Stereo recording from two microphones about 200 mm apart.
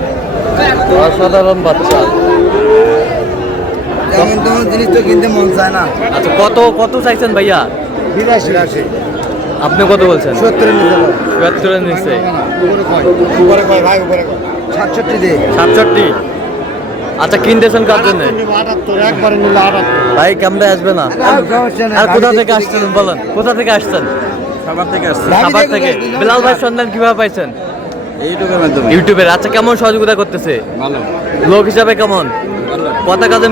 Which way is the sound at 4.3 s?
50° right (ahead or behind).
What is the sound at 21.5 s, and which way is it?
A man's voice, 10° left (ahead or behind).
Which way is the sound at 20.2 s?
15° right (ahead or behind).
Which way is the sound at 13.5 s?
35° right (ahead or behind).